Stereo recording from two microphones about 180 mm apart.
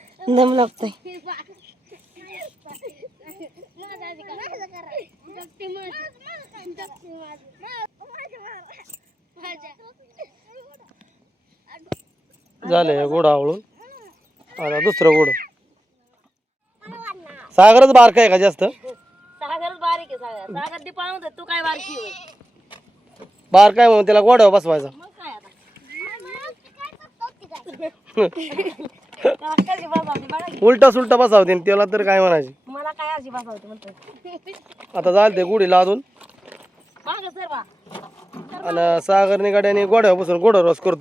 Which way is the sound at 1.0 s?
60° right (ahead or behind).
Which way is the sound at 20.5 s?
Centre (ahead or behind).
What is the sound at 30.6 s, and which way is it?
Speech, 10° right (ahead or behind).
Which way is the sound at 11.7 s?
55° right (ahead or behind).